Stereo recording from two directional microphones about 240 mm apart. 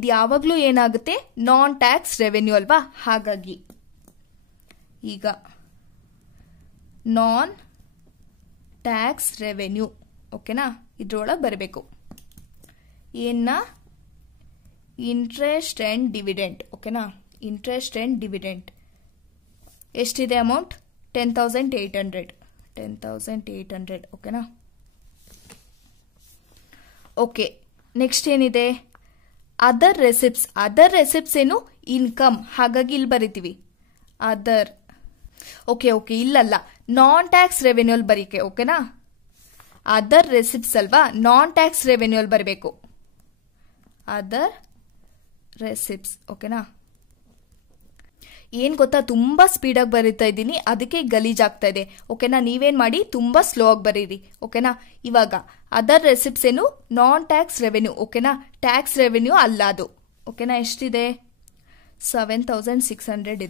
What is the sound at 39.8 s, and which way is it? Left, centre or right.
Speech, left.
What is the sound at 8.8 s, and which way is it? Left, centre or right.
A woman's voice, left.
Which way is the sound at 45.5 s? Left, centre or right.
Left.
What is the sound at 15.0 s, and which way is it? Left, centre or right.
A woman's voice, left.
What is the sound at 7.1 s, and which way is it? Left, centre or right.
A woman's voice, left.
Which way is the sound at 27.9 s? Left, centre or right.
Left.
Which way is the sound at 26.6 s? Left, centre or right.
Left.